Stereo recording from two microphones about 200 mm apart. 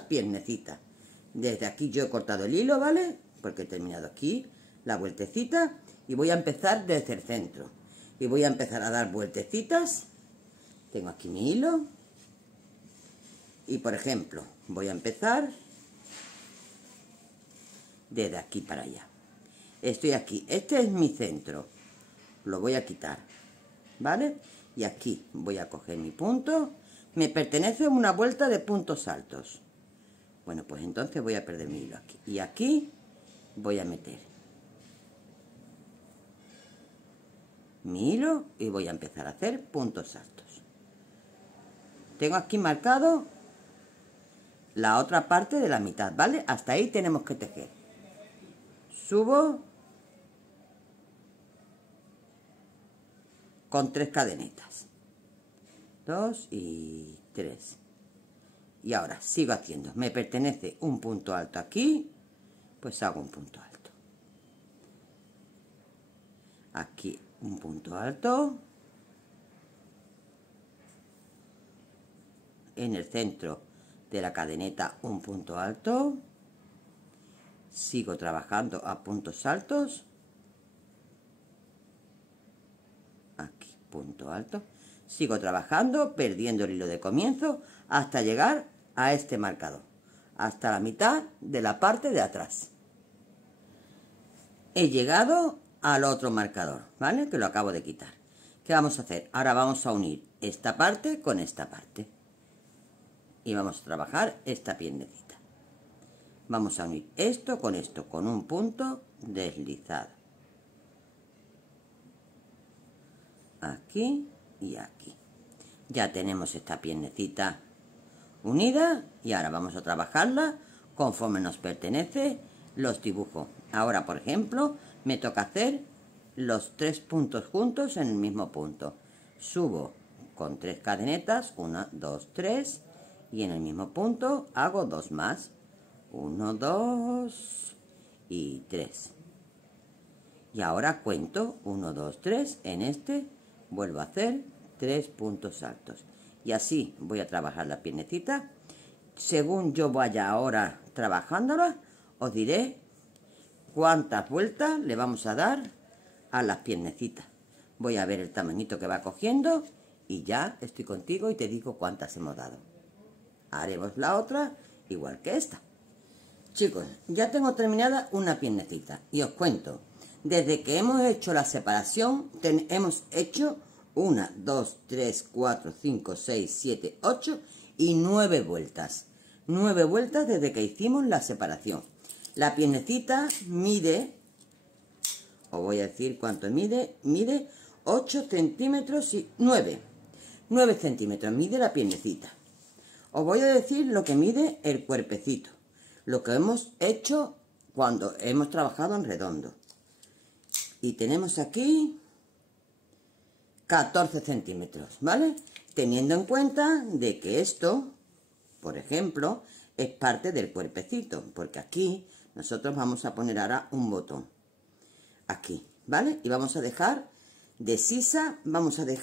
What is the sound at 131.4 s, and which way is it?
Speech, 10° right (ahead or behind).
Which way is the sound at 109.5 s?
10° right (ahead or behind).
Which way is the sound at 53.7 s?
10° right (ahead or behind).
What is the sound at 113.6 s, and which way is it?
Speech, 10° right (ahead or behind).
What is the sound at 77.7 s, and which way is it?
Speech, 10° right (ahead or behind).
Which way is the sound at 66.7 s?
10° right (ahead or behind).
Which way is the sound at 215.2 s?
15° right (ahead or behind).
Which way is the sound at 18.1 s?
10° right (ahead or behind).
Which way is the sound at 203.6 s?
20° right (ahead or behind).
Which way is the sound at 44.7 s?
10° right (ahead or behind).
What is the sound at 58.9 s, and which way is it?
Speech, 10° right (ahead or behind).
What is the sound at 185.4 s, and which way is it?
Speech, 10° right (ahead or behind).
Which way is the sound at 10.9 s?
25° right (ahead or behind).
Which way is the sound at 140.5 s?
10° right (ahead or behind).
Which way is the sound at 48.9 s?
10° right (ahead or behind).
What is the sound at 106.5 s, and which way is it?
Speech, 10° right (ahead or behind).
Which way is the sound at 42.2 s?
10° right (ahead or behind).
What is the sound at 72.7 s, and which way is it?
Speech, 5° right (ahead or behind).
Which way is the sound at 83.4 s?
10° right (ahead or behind).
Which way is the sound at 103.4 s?
10° right (ahead or behind).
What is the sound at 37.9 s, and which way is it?
Speech, 10° right (ahead or behind).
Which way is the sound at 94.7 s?
10° right (ahead or behind).